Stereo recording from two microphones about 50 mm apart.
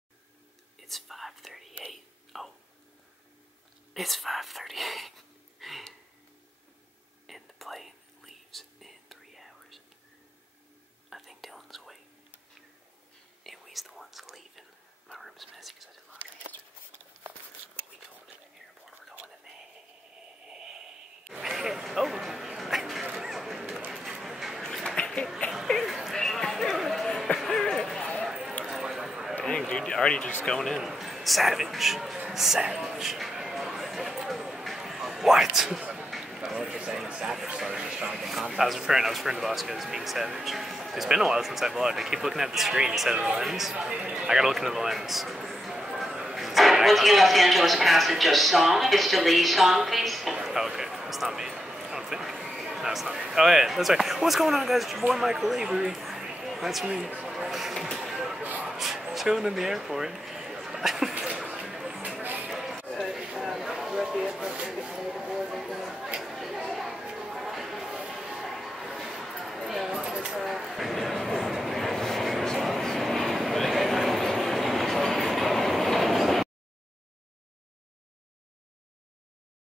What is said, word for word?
It's five thirty-eight. Oh. It's five thirty-eight. And the plane leaves in three hours. I think Dylan's awake. Anyways, the one's leaving. My room's messy because I did laundry yesterday. We going to the airport. We're going to Maine. Oh. Dang, dude, already just going in. Savage. Savage. What? I was saying savage, so I was just trying to get contact. I was referring, I was referring to Bosco as being savage. It's been a while since I vlogged. I keep looking at the screen instead of the lens. I gotta look into the lens. Looking at Los Angeles passenger song. It's the lead song, please. Oh, okay. That's not me. I don't think. No, that's not me. Oh, yeah. That's right. What's going on, guys? It's your boy, Michael Avery. That's me. Chilling in the airport.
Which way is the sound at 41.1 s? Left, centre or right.
Centre.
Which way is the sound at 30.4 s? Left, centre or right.
Centre.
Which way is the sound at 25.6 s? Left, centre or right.
Centre.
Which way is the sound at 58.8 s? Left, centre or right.
Centre.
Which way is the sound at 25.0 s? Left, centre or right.
Left.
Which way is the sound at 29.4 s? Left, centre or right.
Centre.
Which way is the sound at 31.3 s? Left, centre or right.
Centre.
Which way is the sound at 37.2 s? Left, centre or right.
Centre.